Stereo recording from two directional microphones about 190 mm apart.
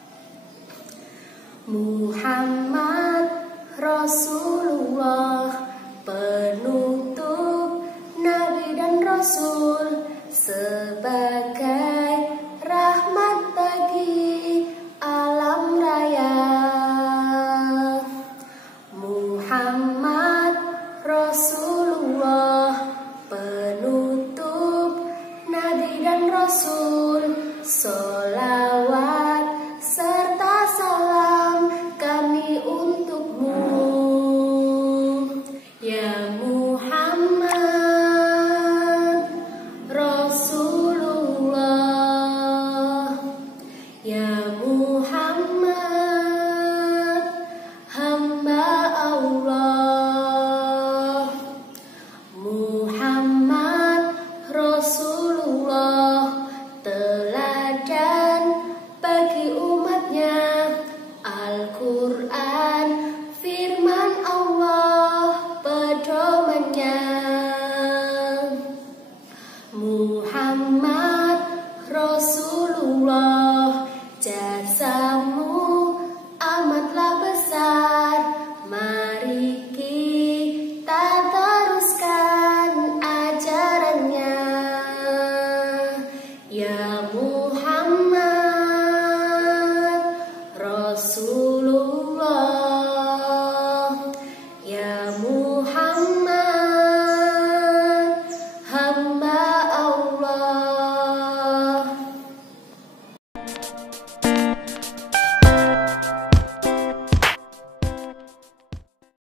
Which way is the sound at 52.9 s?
5° left (ahead or behind).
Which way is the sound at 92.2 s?
Centre (ahead or behind).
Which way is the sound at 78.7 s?
5° left (ahead or behind).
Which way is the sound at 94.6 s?
5° left (ahead or behind).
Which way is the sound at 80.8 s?
Centre (ahead or behind).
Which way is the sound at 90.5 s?
5° left (ahead or behind).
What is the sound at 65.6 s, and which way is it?
Music, 5° left (ahead or behind).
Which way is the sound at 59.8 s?
5° left (ahead or behind).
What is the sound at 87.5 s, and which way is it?
Child singing, centre (ahead or behind).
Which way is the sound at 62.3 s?
5° left (ahead or behind).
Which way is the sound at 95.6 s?
5° left (ahead or behind).